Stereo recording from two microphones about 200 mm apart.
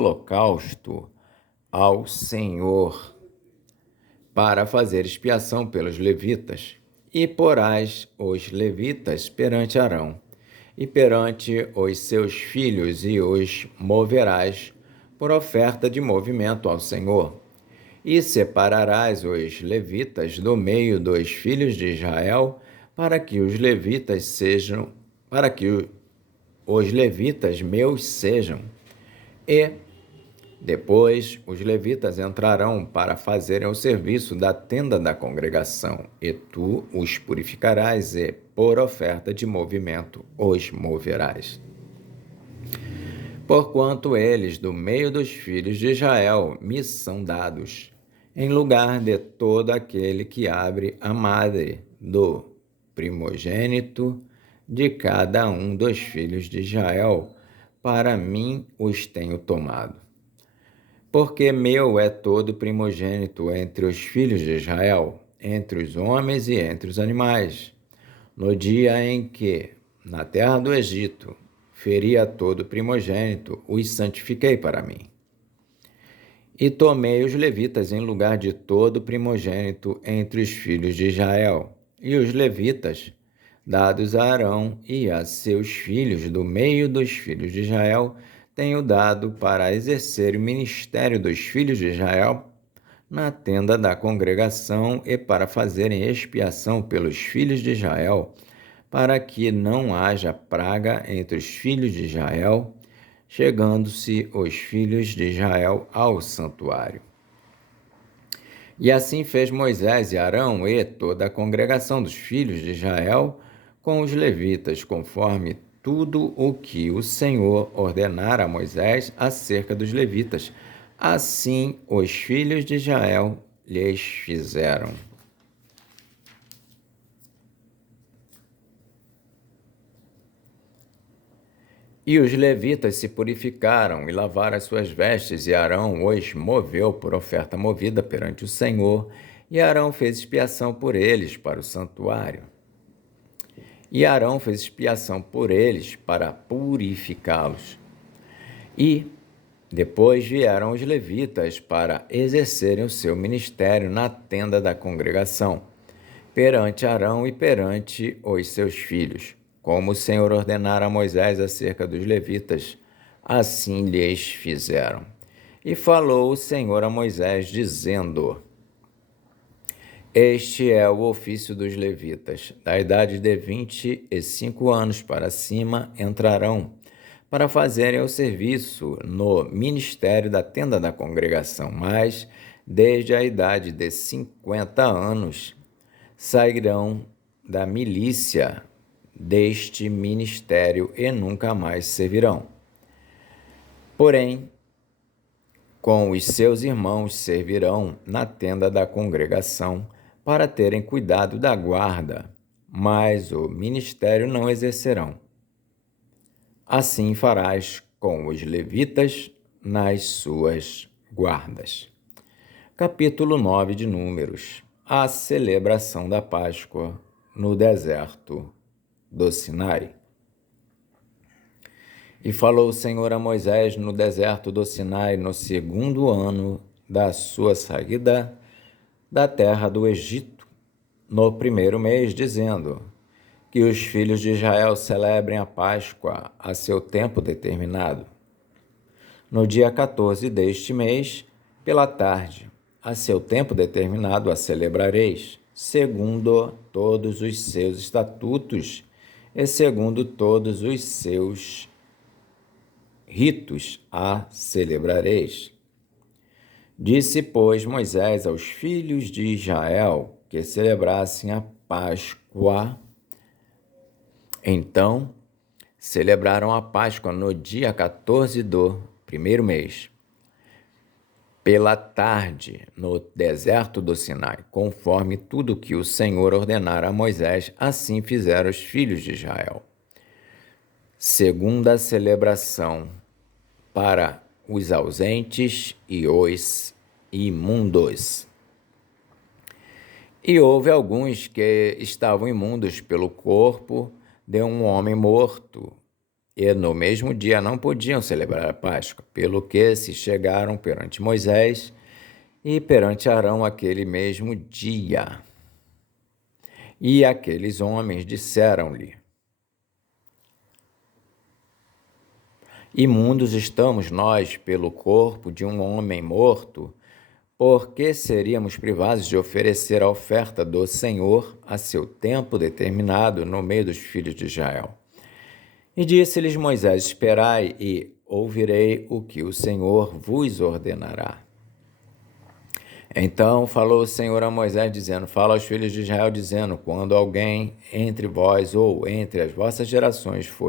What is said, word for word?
holocausto ao Senhor para fazer expiação pelos levitas. E porás os levitas perante Arão e perante os seus filhos, e os moverás por oferta de movimento ao Senhor. E separarás os levitas do meio dos filhos de Israel, para que os levitas sejam, para que os levitas meus sejam. E depois os levitas entrarão para fazerem o serviço da tenda da congregação, e tu os purificarás, e por oferta de movimento os moverás. Porquanto eles, do meio dos filhos de Israel, me são dados, em lugar de todo aquele que abre a madre do primogênito de cada um dos filhos de Israel, para mim os tenho tomado. Porque meu é todo primogênito entre os filhos de Israel, entre os homens e entre os animais. No dia em que, na terra do Egito, feri a todo primogênito, os santifiquei para mim. E tomei os levitas em lugar de todo primogênito entre os filhos de Israel, e os levitas, dados a Arão e a seus filhos do meio dos filhos de Israel, tenho dado para exercer o ministério dos filhos de Israel na tenda da congregação e para fazerem expiação pelos filhos de Israel, para que não haja praga entre os filhos de Israel, chegando-se os filhos de Israel ao santuário. E assim fez Moisés e Arão e toda a congregação dos filhos de Israel com os levitas, conforme tudo o que o Senhor ordenara a Moisés acerca dos levitas. Assim os filhos de Israel lhes fizeram. E os levitas se purificaram e lavaram as suas vestes, e Arão os moveu por oferta movida perante o Senhor, e Arão fez expiação por eles para o santuário. E Arão fez expiação por eles para purificá-los. E depois vieram os levitas para exercerem o seu ministério na tenda da congregação, perante Arão e perante os seus filhos, como o Senhor ordenara a Moisés acerca dos levitas, assim lhes fizeram. E falou o Senhor a Moisés, dizendo: Este é o ofício dos levitas. Da idade de vinte e cinco anos para cima entrarão para fazerem o serviço no ministério da tenda da congregação, mas, desde a idade de cinquenta anos, sairão da milícia deste ministério e nunca mais servirão. Porém, com os seus irmãos servirão na tenda da congregação para terem cuidado da guarda, mas o ministério não exercerão. Assim farás com os levitas nas suas guardas. Capítulo nove de Números. A celebração da Páscoa no deserto do Sinai. E falou o Senhor a Moisés no deserto do Sinai, no segundo ano da sua saída da terra do Egito, no primeiro mês, dizendo: que os filhos de Israel celebrem a Páscoa a seu tempo determinado. No dia quatorze deste mês, pela tarde, a seu tempo determinado a celebrareis, segundo todos os seus estatutos e segundo todos os seus ritos a celebrareis. Disse, pois, Moisés aos filhos de Israel que celebrassem a Páscoa. Então, celebraram a Páscoa no dia quatorze do primeiro mês, pela tarde, no deserto do Sinai, conforme tudo que o Senhor ordenara a Moisés, assim fizeram os filhos de Israel. Segunda celebração para os ausentes e os imundos. E houve alguns que estavam imundos pelo corpo de um homem morto, e no mesmo dia não podiam celebrar a Páscoa, pelo que se chegaram perante Moisés e perante Arão aquele mesmo dia. E aqueles homens disseram-lhe: imundos estamos nós pelo corpo de um homem morto, porque seríamos privados de oferecer a oferta do Senhor a seu tempo determinado no meio dos filhos de Israel. E disse-lhes Moisés: esperai e ouvirei o que o Senhor vos ordenará. Então falou o Senhor a Moisés, dizendo: fala aos filhos de Israel, dizendo: quando alguém entre vós ou entre as vossas gerações for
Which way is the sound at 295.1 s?
45° left (ahead or behind).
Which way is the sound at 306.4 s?
40° left (ahead or behind).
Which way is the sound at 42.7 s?
40° right (ahead or behind).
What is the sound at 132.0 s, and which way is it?
Speech, 55° left (ahead or behind).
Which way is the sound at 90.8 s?
45° right (ahead or behind).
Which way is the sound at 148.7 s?
45° left (ahead or behind).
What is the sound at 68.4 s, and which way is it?
Speech, 45° right (ahead or behind).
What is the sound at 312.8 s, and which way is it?
Speech, 45° left (ahead or behind).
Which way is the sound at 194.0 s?
40° left (ahead or behind).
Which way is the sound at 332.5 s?
40° left (ahead or behind).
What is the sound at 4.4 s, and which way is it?
Speech, 35° right (ahead or behind).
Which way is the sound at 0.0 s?
35° left (ahead or behind).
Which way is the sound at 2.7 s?
30° right (ahead or behind).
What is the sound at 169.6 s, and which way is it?
Speech, 45° left (ahead or behind).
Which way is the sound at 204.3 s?
40° left (ahead or behind).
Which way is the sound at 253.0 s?
30° left (ahead or behind).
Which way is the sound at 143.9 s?
45° left (ahead or behind).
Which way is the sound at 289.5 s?
40° left (ahead or behind).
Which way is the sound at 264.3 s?
50° left (ahead or behind).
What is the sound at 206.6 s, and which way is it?
Speech, 40° left (ahead or behind).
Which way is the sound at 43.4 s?
45° right (ahead or behind).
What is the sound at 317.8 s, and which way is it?
Speech, 40° left (ahead or behind).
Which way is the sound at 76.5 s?
45° right (ahead or behind).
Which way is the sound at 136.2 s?
50° left (ahead or behind).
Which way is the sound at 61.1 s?
45° right (ahead or behind).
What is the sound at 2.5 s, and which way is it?
Speech, 15° right (ahead or behind).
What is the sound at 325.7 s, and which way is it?
Speech, 40° left (ahead or behind).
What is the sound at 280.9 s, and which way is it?
Speech, 45° left (ahead or behind).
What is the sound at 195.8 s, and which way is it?
Speech, 40° left (ahead or behind).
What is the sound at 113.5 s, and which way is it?
Speech, 45° right (ahead or behind).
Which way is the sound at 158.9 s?
50° left (ahead or behind).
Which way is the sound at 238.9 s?
35° left (ahead or behind).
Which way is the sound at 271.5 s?
45° left (ahead or behind).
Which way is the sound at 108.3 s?
45° right (ahead or behind).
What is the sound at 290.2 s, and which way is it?
Speech, 45° left (ahead or behind).